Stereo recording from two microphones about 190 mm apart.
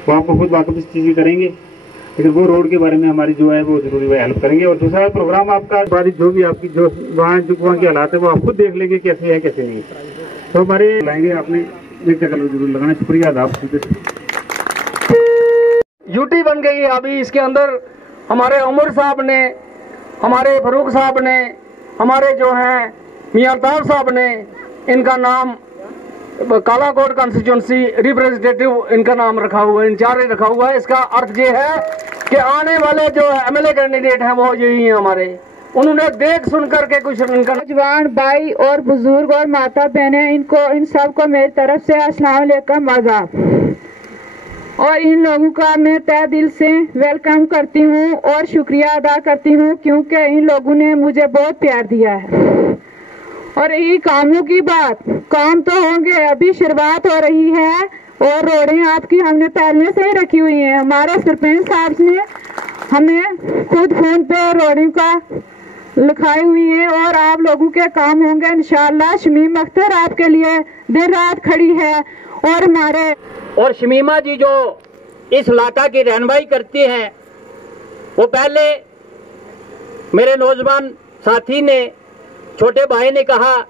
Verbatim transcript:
वो आपको खुद वाकफ इस चीज़ करेंगे, लेकिन वो रोड के बारे में हमारी जो है वो जरूरी वो हेल्प करेंगे। और दूसरा प्रोग्राम आपका बारिश जो भी आपकी जो वहाँ जो वहाँ के हालात है वो आप खुद देख लेंगे कैसे है कैसे नहीं, तो हमारे लाएंगे। आपने एक चक्कर जरूर लगाना, शुक्रिया आप। यूटी बन गई है अभी, इसके अंदर हमारे उमर साहब ने, हमारे फरूक साहब ने, हमारे जो हैं मियां अल्ताफ साहब ने, इनका नाम कालाकोट कॉन्स्टिट्यूंसी रिप्रेजेंटेटिव इनका नाम रखा हुआ है, इंचार्ज रखा हुआ है। इसका अर्थ ये है कि आने वाले जो एमएलए कैंडिडेट हैं वो यही हैं हमारे, उन्होंने देख सुन करके कुछ इनका जवान भाई और बुजुर्ग और माता बहनें, इनको इन सब को मेरी तरफ से अस्सलाम वालेकुम आदाब। और इन लोगों का मैं तहे दिल से वेलकम करती हूँ और शुक्रिया अदा करती हूँ, क्योंकि इन लोगों ने मुझे बहुत प्यार दिया है। और ये कामों की बात, काम तो होंगे, अभी शुरुआत हो रही है और रोडें आपकी हमने पहले से ही रखी हुई हैं। हमारे सरपंच साहब ने हमें खुद फोन पे रोडों का लिखाई हुई है और आप लोगों के काम होंगे इंशाअल्लाह। शमीम अख्तर आपके लिए दिन रात खड़ी है और हमारे और शमीमा जी जो इस इलाका की रहनुमाई करती हैं, वो पहले मेरे नौजवान साथी ने, छोटे भाई ने कहा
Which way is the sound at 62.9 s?
40° right (ahead or behind).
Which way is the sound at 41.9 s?
40° right (ahead or behind).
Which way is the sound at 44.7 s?
40° right (ahead or behind).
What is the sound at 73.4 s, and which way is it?
Speech, 25° right (ahead or behind).